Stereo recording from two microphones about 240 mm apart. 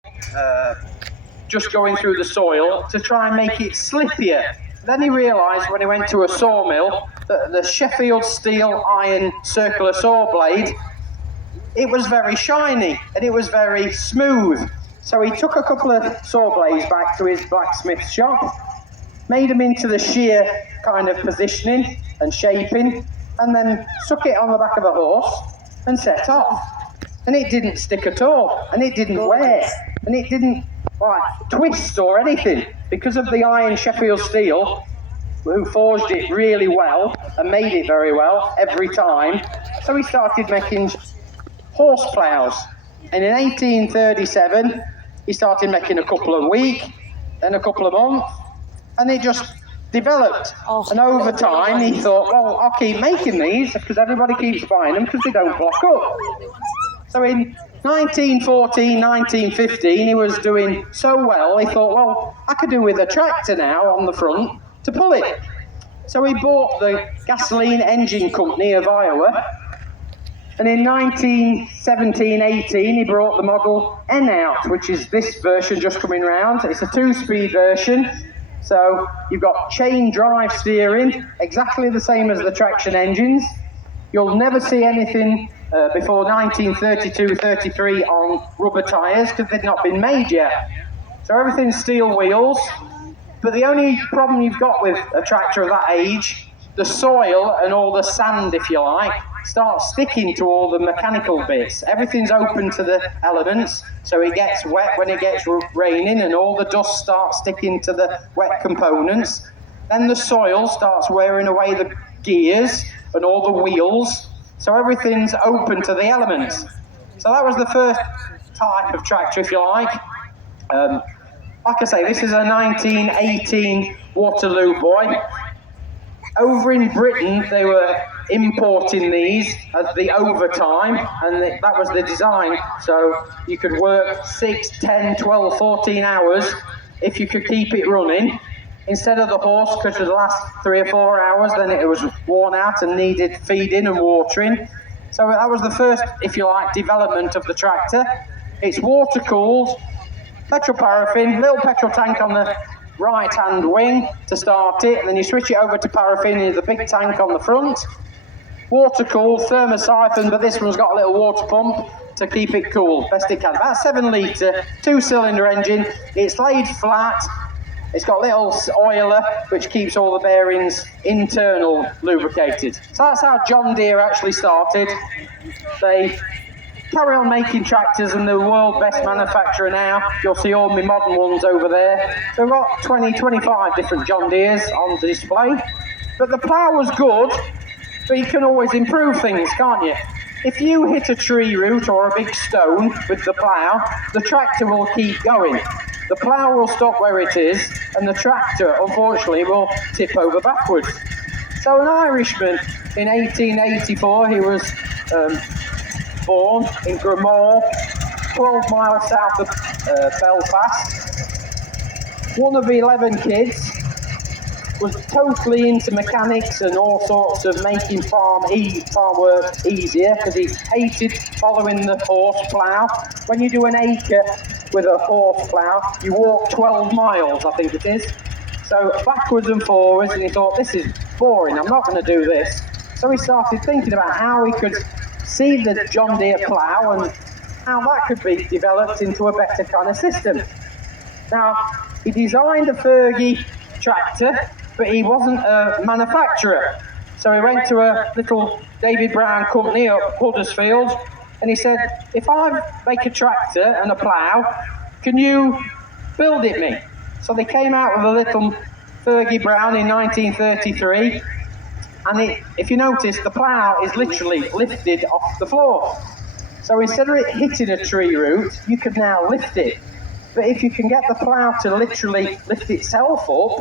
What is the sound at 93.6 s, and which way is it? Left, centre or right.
Speech, left.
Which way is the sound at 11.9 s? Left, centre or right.
Left.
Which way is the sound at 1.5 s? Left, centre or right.
Left.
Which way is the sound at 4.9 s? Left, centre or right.
Left.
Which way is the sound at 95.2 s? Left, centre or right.
Left.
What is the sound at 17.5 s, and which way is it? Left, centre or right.
Speech, left.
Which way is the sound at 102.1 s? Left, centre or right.
Left.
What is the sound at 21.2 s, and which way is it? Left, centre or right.
A man's voice, left.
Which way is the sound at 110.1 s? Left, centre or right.
Left.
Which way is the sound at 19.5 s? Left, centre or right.
Left.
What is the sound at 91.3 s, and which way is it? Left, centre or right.
Speech, left.